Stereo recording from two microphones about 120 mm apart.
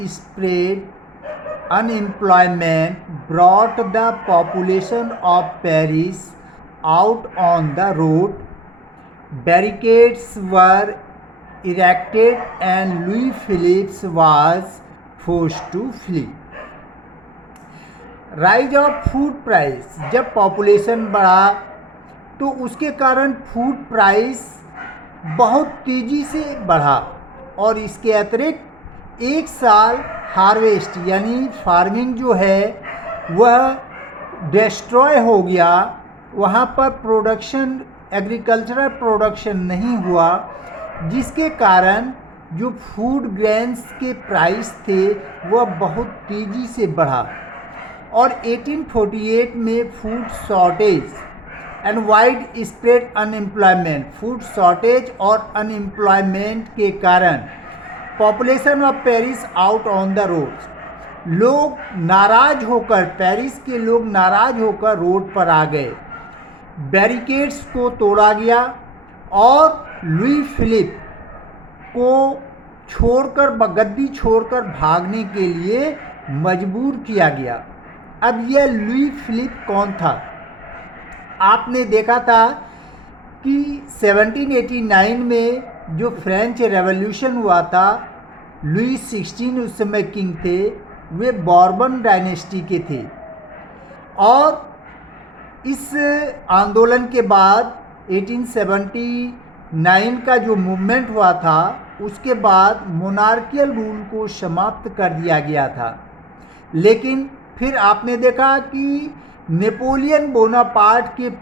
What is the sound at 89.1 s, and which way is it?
Speech, 40° right (ahead or behind).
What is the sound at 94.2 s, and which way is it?
Speech, 45° right (ahead or behind).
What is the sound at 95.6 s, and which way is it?
Speech, 40° right (ahead or behind).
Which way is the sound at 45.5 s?
45° right (ahead or behind).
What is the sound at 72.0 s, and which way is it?
A woman's voice, 45° right (ahead or behind).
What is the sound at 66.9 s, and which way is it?
A man's voice, 45° right (ahead or behind).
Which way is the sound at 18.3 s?
45° right (ahead or behind).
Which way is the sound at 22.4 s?
45° right (ahead or behind).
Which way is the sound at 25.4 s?
40° right (ahead or behind).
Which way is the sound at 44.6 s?
45° right (ahead or behind).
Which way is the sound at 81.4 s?
40° right (ahead or behind).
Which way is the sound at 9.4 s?
45° right (ahead or behind).